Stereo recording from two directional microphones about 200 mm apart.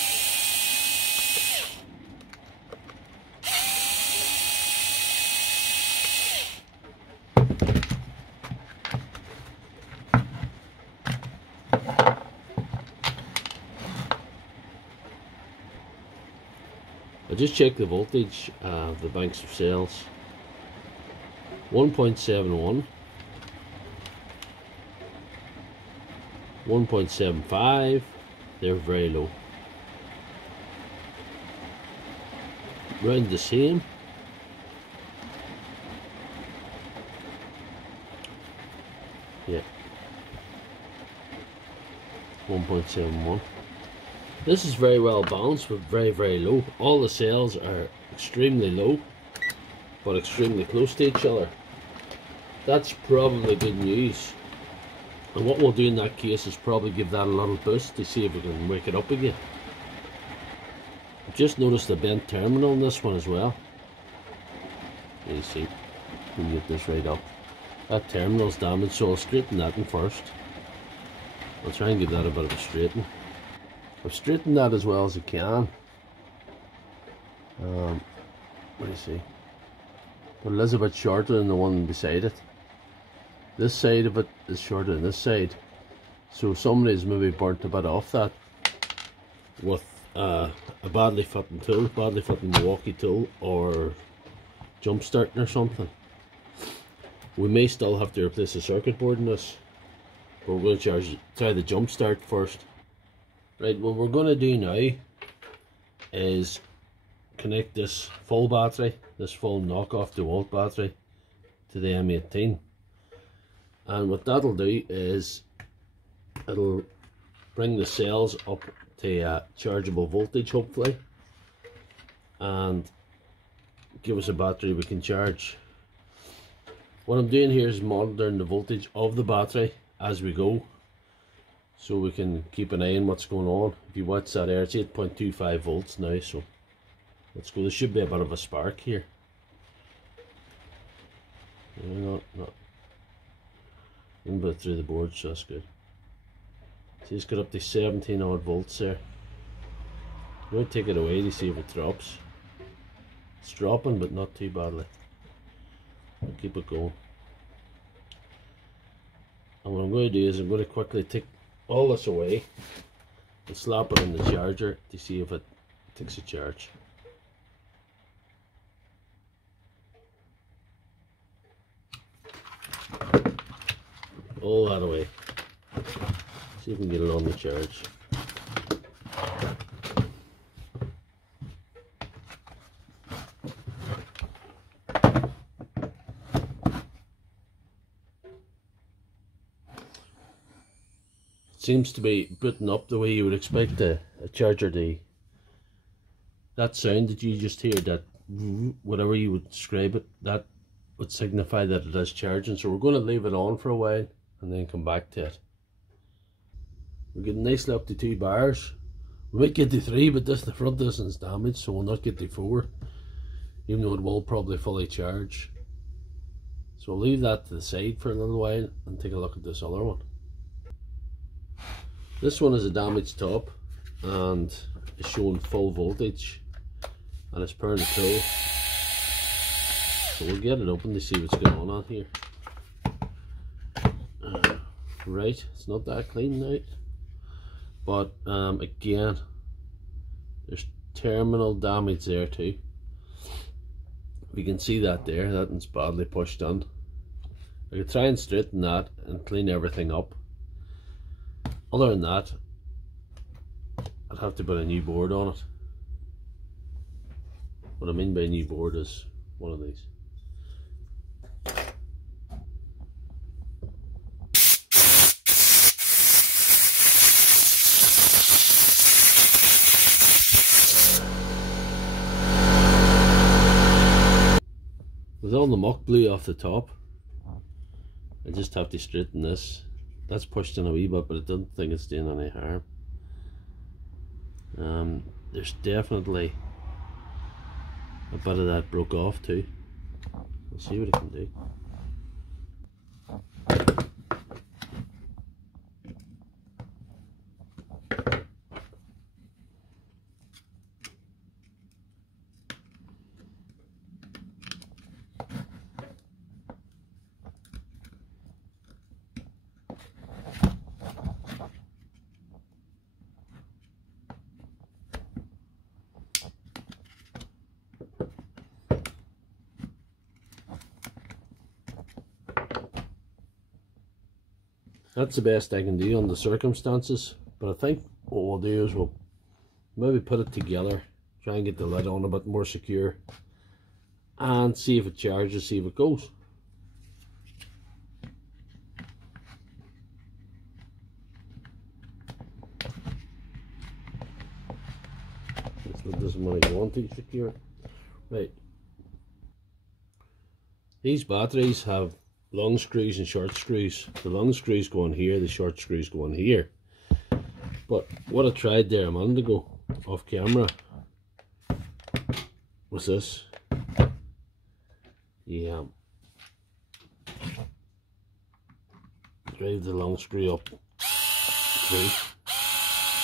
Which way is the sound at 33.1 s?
35° right (ahead or behind).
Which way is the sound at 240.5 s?
25° right (ahead or behind).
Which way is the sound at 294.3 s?
20° right (ahead or behind).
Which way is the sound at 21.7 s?
35° right (ahead or behind).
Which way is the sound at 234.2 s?
25° right (ahead or behind).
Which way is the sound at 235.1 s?
25° right (ahead or behind).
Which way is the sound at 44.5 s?
30° right (ahead or behind).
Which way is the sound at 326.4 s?
25° right (ahead or behind).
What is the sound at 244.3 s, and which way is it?
Speech, 25° right (ahead or behind).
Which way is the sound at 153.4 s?
35° right (ahead or behind).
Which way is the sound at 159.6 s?
35° right (ahead or behind).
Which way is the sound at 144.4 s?
35° right (ahead or behind).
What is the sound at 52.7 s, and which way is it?
Speech, 35° right (ahead or behind).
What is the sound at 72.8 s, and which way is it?
Speech, 25° right (ahead or behind).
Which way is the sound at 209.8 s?
25° right (ahead or behind).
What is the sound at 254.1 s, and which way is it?
Speech, 30° right (ahead or behind).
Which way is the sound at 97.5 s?
30° right (ahead or behind).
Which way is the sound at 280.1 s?
40° right (ahead or behind).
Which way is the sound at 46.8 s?
35° right (ahead or behind).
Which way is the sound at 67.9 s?
25° right (ahead or behind).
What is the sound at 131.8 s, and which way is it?
Speech, 30° right (ahead or behind).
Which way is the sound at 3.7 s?
35° right (ahead or behind).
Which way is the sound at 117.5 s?
25° right (ahead or behind).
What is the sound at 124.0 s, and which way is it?
Speech, 30° right (ahead or behind).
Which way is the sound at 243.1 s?
25° right (ahead or behind).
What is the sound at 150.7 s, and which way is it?
Speech, 35° right (ahead or behind).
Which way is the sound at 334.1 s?
25° right (ahead or behind).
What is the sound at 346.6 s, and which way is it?
Speech, 15° right (ahead or behind).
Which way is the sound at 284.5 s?
40° right (ahead or behind).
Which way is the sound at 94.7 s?
30° right (ahead or behind).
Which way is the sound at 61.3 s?
30° right (ahead or behind).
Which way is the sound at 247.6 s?
30° right (ahead or behind).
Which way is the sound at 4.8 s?
35° right (ahead or behind).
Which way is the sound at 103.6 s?
25° right (ahead or behind).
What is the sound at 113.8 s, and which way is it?
Speech, 25° right (ahead or behind).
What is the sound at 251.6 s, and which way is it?
Speech, 30° right (ahead or behind).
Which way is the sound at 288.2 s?
40° right (ahead or behind).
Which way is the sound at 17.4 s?
30° right (ahead or behind).